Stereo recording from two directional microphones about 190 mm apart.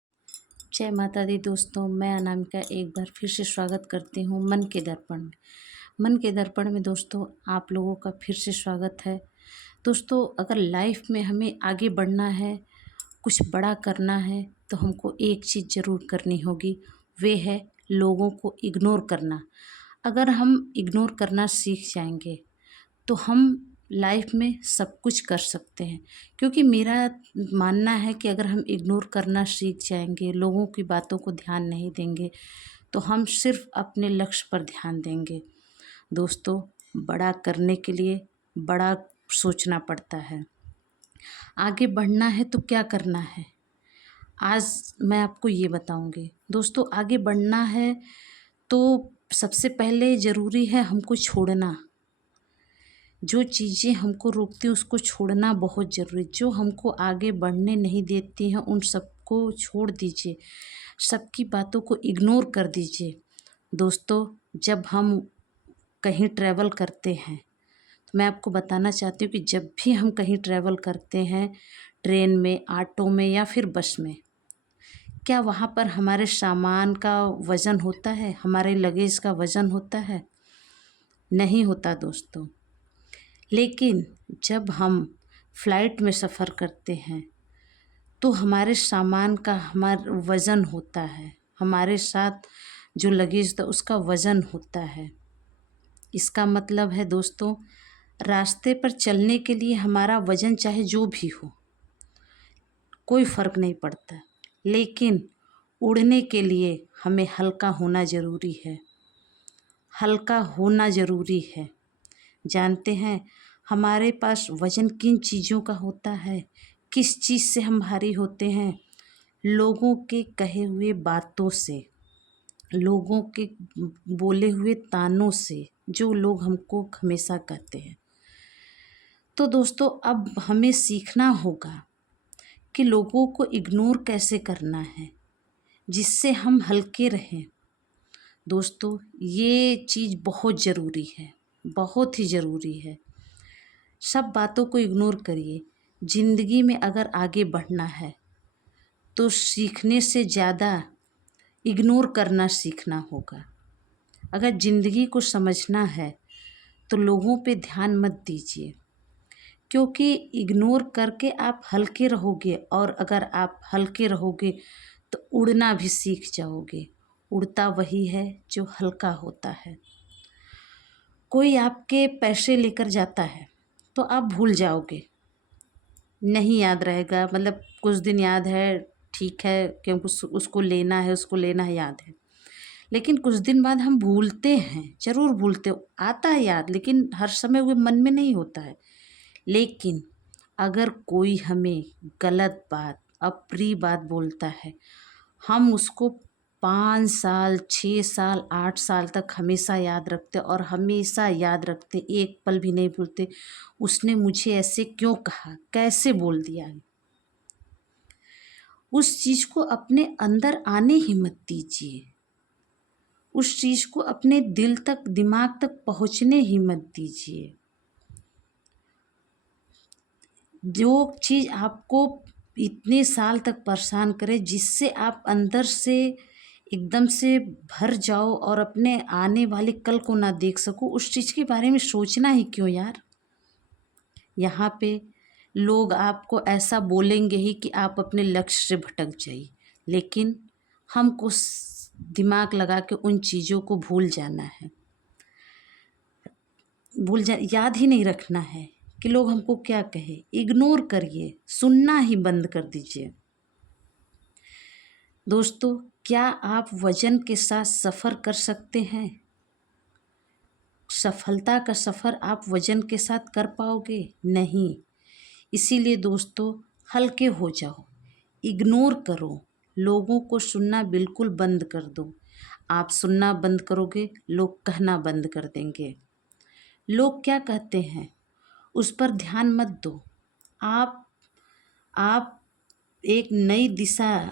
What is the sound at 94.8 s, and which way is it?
Speech, 50° right (ahead or behind).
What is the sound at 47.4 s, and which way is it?
Speech, 55° right (ahead or behind).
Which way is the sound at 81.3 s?
50° right (ahead or behind).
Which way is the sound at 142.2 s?
60° right (ahead or behind).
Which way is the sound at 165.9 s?
55° right (ahead or behind).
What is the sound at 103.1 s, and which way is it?
Speech, 55° right (ahead or behind).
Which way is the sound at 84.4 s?
50° right (ahead or behind).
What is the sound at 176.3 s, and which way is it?
Speech, 50° right (ahead or behind).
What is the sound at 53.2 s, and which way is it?
Speech, 55° right (ahead or behind).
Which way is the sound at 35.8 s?
50° right (ahead or behind).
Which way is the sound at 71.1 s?
50° right (ahead or behind).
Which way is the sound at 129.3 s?
55° right (ahead or behind).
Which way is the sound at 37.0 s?
50° right (ahead or behind).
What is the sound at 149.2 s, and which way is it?
Speech, 60° right (ahead or behind).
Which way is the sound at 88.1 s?
50° right (ahead or behind).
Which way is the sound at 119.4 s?
55° right (ahead or behind).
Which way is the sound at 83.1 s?
50° right (ahead or behind).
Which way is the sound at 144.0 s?
55° right (ahead or behind).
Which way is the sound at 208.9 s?
60° right (ahead or behind).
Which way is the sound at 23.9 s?
45° right (ahead or behind).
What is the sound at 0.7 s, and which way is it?
Speech, 45° right (ahead or behind).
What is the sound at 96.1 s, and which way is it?
Speech, 50° right (ahead or behind).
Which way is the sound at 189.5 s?
50° right (ahead or behind).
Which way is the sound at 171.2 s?
55° right (ahead or behind).